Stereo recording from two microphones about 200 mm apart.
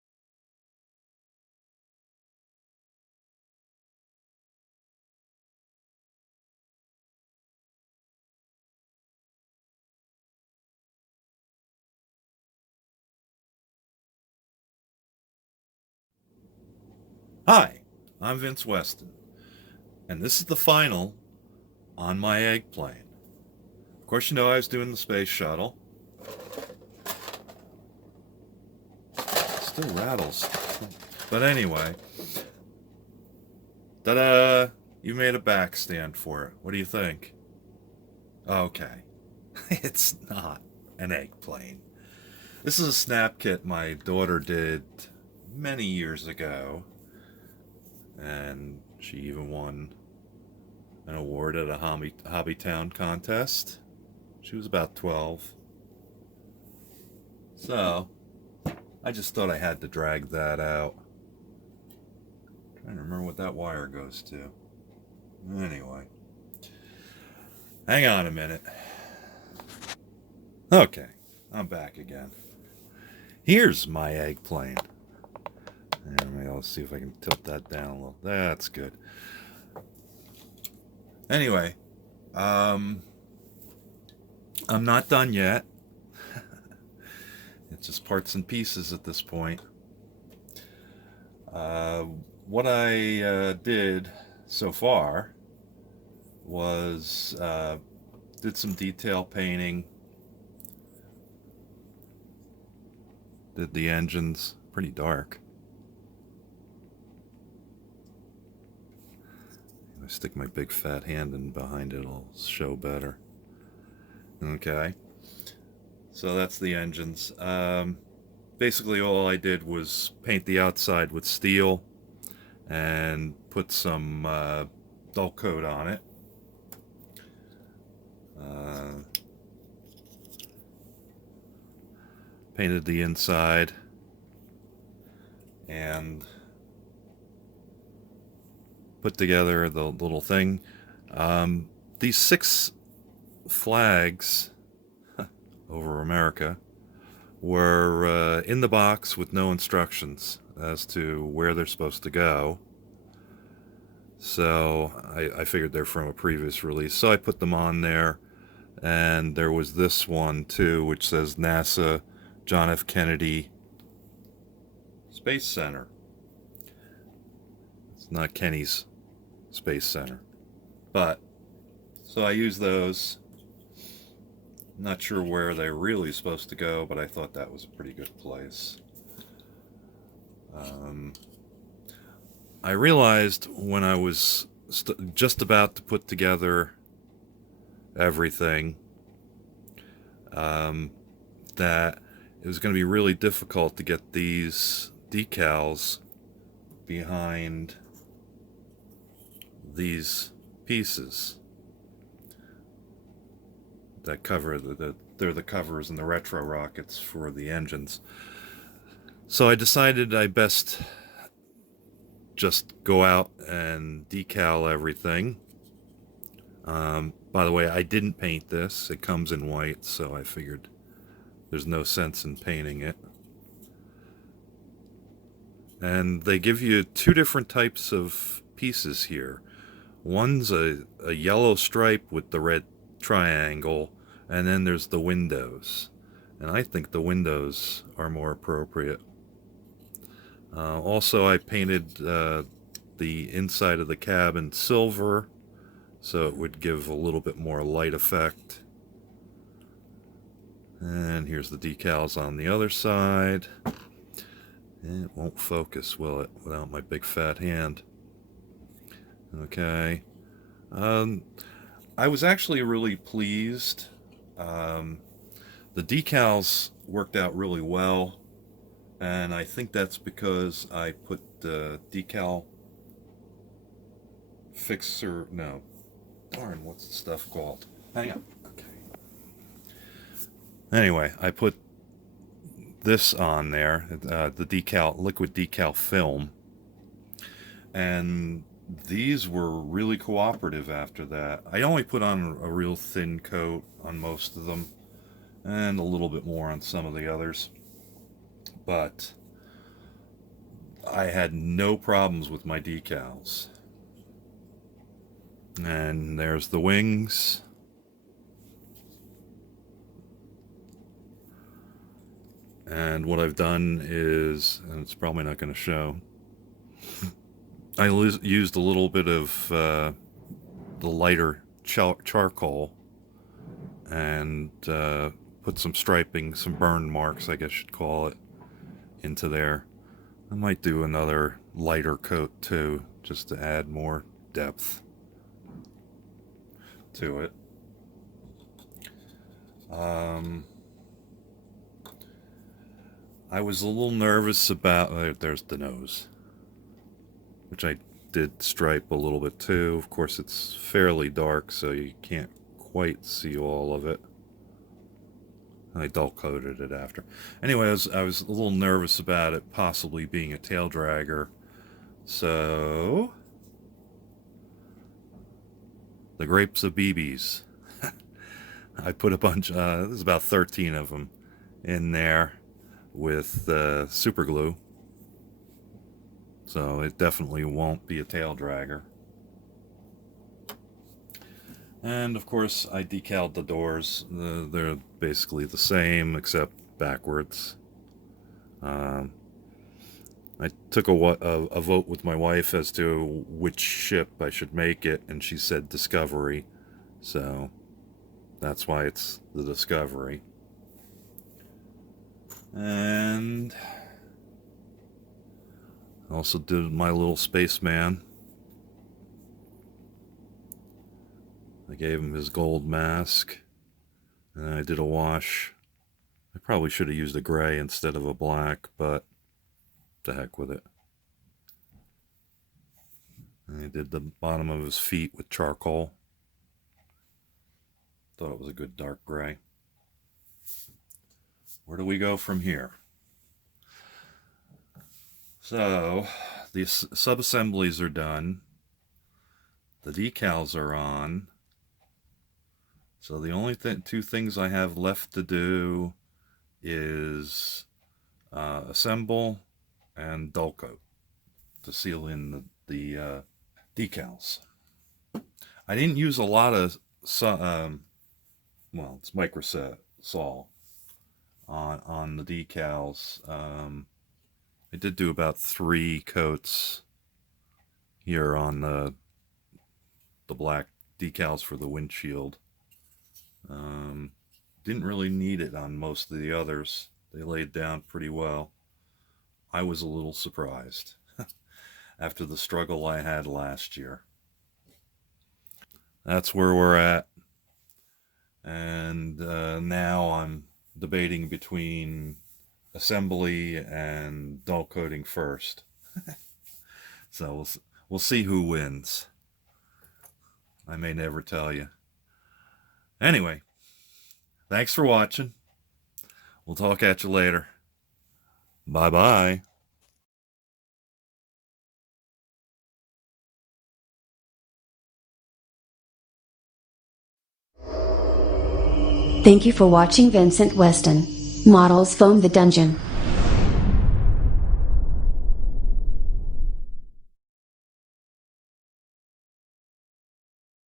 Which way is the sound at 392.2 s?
50° right (ahead or behind).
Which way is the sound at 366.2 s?
45° right (ahead or behind).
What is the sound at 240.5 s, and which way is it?
Speech, 50° right (ahead or behind).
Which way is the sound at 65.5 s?
50° right (ahead or behind).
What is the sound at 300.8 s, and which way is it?
Speech, 55° right (ahead or behind).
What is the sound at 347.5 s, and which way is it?
Speech, 50° right (ahead or behind).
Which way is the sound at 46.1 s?
60° right (ahead or behind).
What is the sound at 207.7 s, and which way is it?
Speech, 60° right (ahead or behind).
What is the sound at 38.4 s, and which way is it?
Speech, 55° right (ahead or behind).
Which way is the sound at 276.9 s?
65° right (ahead or behind).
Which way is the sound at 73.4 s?
40° right (ahead or behind).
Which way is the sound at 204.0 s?
55° right (ahead or behind).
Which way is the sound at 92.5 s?
55° right (ahead or behind).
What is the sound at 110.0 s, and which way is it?
Speech, 55° right (ahead or behind).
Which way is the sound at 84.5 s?
60° right (ahead or behind).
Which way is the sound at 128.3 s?
60° right (ahead or behind).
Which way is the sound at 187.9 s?
50° right (ahead or behind).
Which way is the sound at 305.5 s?
50° right (ahead or behind).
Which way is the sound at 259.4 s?
50° right (ahead or behind).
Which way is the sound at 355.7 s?
50° right (ahead or behind).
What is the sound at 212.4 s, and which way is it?
Speech, 50° right (ahead or behind).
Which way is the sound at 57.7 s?
55° right (ahead or behind).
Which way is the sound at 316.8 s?
40° right (ahead or behind).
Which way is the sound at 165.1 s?
60° right (ahead or behind).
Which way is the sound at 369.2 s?
50° right (ahead or behind).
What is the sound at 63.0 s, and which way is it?
Speech, 50° right (ahead or behind).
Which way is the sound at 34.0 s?
45° right (ahead or behind).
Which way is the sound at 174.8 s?
60° right (ahead or behind).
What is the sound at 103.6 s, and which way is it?
Speech, 45° right (ahead or behind).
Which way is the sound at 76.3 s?
40° right (ahead or behind).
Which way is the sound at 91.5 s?
55° right (ahead or behind).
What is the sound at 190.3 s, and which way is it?
Speech, 60° right (ahead or behind).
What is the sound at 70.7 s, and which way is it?
Speech, 45° right (ahead or behind).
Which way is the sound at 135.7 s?
60° right (ahead or behind).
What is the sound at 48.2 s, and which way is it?
Speech, 55° right (ahead or behind).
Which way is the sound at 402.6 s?
40° right (ahead or behind).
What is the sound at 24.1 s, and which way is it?
Speech, 60° right (ahead or behind).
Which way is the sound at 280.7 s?
40° right (ahead or behind).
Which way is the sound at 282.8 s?
40° right (ahead or behind).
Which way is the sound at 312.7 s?
55° right (ahead or behind).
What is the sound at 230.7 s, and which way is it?
Speech, 55° right (ahead or behind).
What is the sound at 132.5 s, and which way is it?
Speech, 45° right (ahead or behind).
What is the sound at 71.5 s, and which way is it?
Speech, 60° right (ahead or behind).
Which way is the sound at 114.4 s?
55° right (ahead or behind).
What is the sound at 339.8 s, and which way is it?
Speech, 55° right (ahead or behind).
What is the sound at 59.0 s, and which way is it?
Speech, 55° right (ahead or behind).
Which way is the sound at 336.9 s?
55° right (ahead or behind).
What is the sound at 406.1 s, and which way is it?
Speech, 45° right (ahead or behind).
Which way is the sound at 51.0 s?
45° right (ahead or behind).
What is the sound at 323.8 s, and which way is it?
Speech, 50° right (ahead or behind).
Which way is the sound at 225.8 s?
55° right (ahead or behind).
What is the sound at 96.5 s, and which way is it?
Speech, 55° right (ahead or behind).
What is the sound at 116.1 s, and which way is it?
Speech, 60° right (ahead or behind).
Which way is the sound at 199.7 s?
55° right (ahead or behind).